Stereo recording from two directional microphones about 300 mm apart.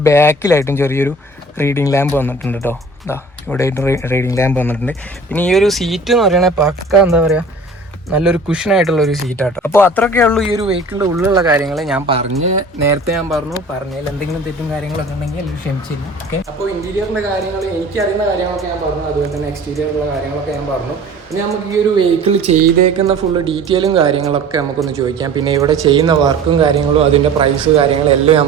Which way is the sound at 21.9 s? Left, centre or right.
Right.